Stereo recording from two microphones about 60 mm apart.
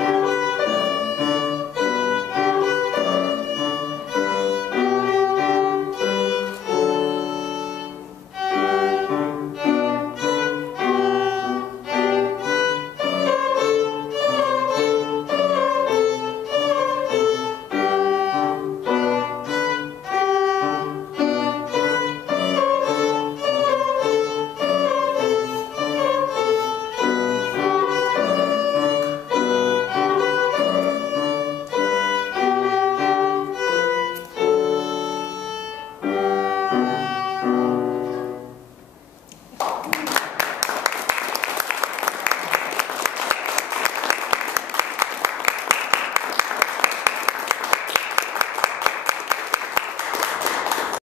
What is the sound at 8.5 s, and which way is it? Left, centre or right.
Violin, centre.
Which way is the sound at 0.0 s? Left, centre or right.
Centre.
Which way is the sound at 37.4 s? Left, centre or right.
Right.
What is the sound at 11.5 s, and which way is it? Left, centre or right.
Violin, centre.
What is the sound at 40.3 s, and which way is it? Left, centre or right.
Applause, right.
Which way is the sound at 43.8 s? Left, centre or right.
Right.